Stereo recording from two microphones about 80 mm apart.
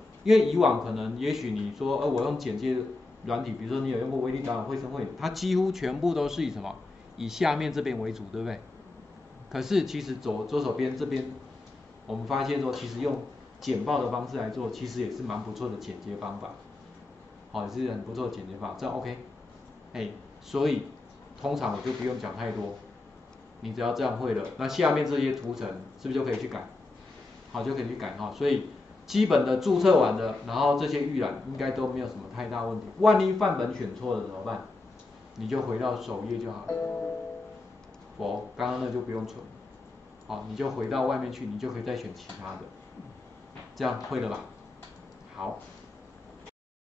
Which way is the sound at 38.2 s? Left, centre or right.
Centre.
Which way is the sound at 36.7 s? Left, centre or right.
Centre.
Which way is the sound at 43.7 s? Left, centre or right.
Centre.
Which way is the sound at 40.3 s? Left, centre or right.
Centre.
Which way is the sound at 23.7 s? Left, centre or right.
Centre.